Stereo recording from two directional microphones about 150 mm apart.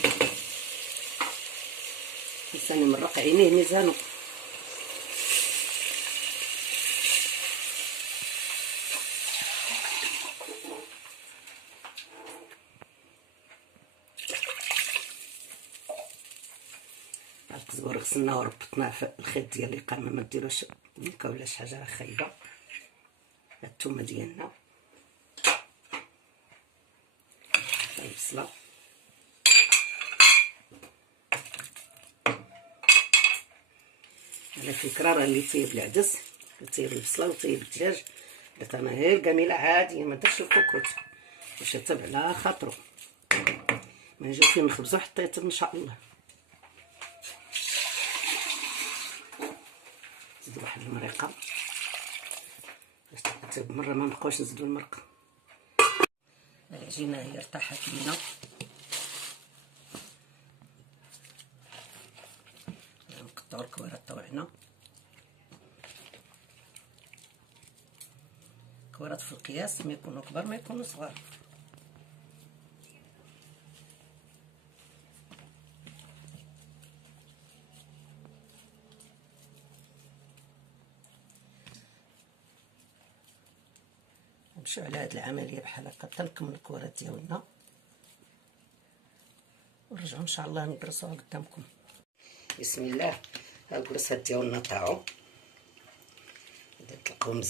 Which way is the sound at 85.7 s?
30° right (ahead or behind).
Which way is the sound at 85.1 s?
25° right (ahead or behind).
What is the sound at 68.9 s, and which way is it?
Speech, 10° left (ahead or behind).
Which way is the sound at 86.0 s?
20° right (ahead or behind).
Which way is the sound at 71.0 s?
Centre (ahead or behind).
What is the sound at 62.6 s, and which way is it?
Pig, centre (ahead or behind).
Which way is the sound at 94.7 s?
35° left (ahead or behind).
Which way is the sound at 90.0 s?
10° right (ahead or behind).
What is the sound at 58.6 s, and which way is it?
Crushing, centre (ahead or behind).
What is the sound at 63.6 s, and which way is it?
Speech, 10° left (ahead or behind).